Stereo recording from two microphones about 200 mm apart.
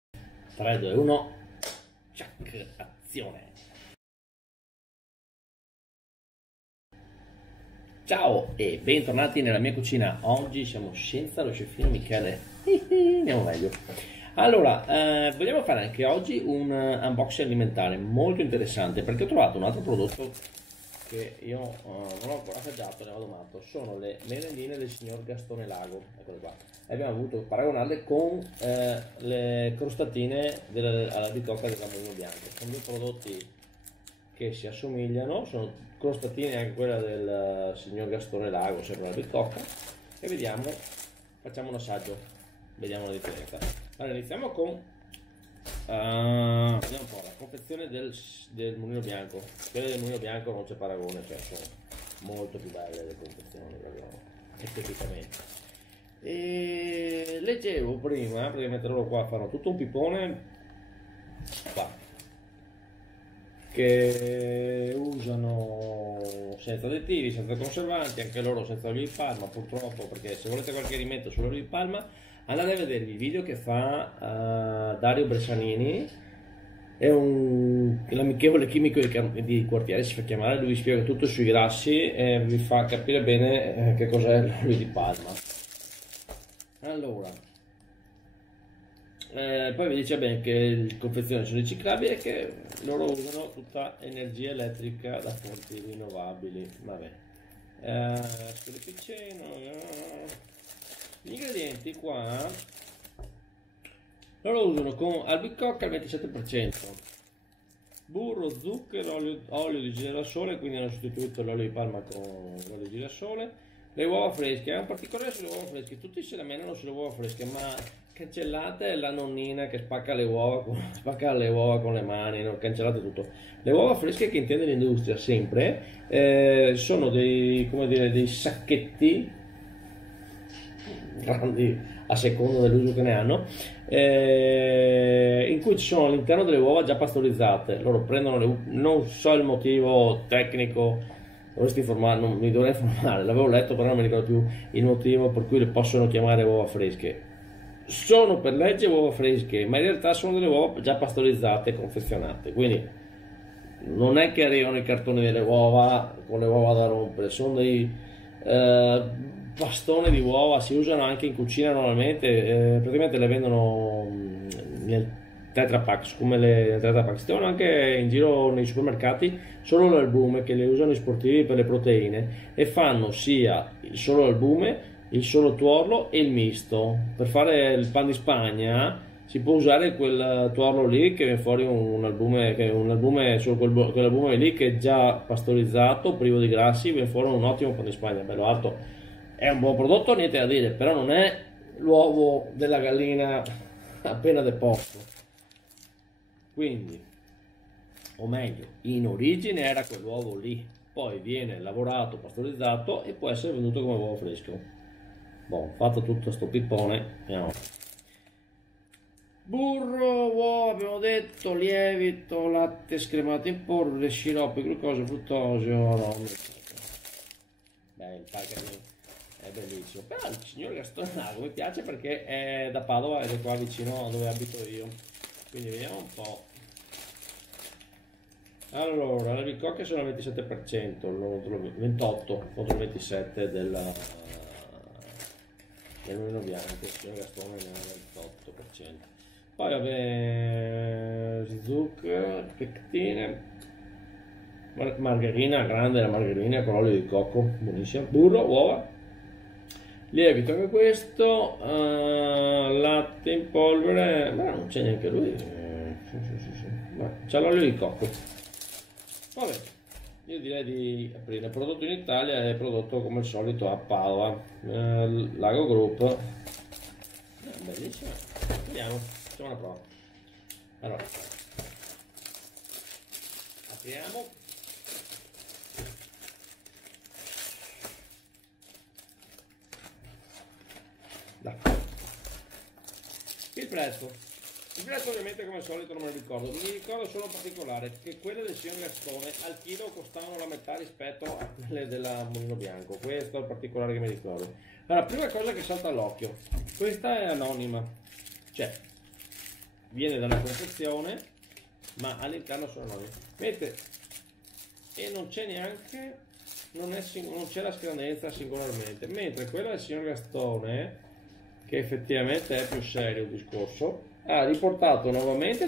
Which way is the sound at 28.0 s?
30° left (ahead or behind).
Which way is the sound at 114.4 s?
10° left (ahead or behind).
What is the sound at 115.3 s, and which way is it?
Speech, 5° left (ahead or behind).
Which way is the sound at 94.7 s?
10° left (ahead or behind).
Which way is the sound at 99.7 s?
55° left (ahead or behind).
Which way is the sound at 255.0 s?
40° left (ahead or behind).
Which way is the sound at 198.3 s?
10° left (ahead or behind).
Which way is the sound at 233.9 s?
55° left (ahead or behind).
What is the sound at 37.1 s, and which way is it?
Speech, 35° left (ahead or behind).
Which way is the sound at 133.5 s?
5° left (ahead or behind).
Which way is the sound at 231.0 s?
30° left (ahead or behind).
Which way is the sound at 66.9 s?
10° left (ahead or behind).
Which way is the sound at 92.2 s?
30° left (ahead or behind).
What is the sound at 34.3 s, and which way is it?
Speech, 5° left (ahead or behind).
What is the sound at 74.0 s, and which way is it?
Speech, 35° left (ahead or behind).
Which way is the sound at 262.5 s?
35° left (ahead or behind).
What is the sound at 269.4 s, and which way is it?
Speech, 35° left (ahead or behind).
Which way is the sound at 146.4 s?
30° left (ahead or behind).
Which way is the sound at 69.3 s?
25° left (ahead or behind).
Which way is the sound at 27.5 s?
40° left (ahead or behind).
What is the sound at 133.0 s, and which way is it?
Speech, 45° left (ahead or behind).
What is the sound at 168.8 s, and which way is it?
Mantra, 30° left (ahead or behind).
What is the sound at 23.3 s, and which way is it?
Speech, 25° left (ahead or behind).